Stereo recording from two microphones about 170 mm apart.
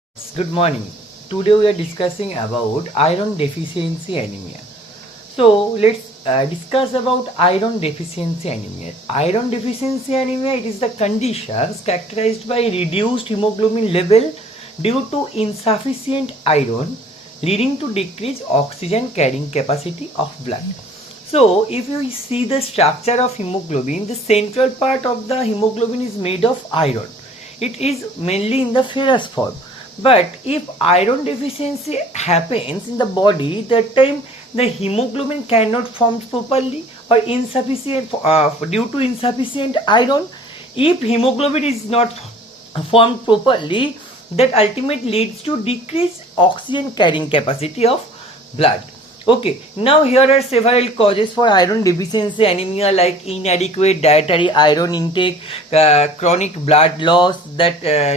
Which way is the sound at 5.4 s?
35° left (ahead or behind).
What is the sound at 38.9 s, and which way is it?
A woman's voice, 35° left (ahead or behind).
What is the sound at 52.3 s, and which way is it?
A woman's voice, 35° left (ahead or behind).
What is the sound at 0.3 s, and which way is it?
Speech, 35° left (ahead or behind).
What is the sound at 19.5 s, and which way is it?
Speech, 40° left (ahead or behind).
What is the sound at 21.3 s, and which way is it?
Speech, 35° left (ahead or behind).